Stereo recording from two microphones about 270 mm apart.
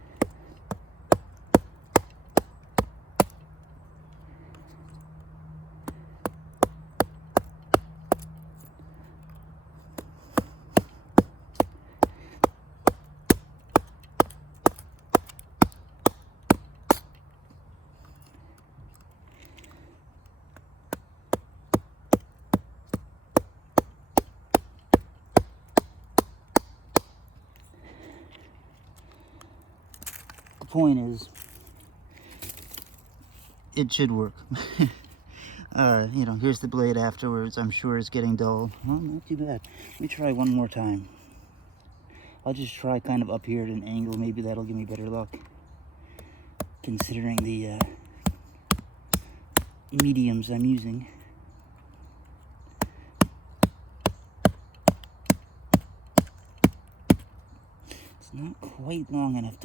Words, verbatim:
Point is, it should work. uh, you know, here's the blade afterwards. I'm sure it's getting dull. Well, not too bad. Let me try one more time. I'll just try kind of up here at an angle. Maybe that'll give me better luck, considering the uh, mediums I'm using. It's not quite long enough to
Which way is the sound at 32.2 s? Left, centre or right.
Right.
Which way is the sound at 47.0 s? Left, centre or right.
Right.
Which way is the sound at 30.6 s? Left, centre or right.
Right.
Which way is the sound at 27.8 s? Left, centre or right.
Right.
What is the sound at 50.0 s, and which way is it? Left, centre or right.
Speech, right.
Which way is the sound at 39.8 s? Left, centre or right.
Right.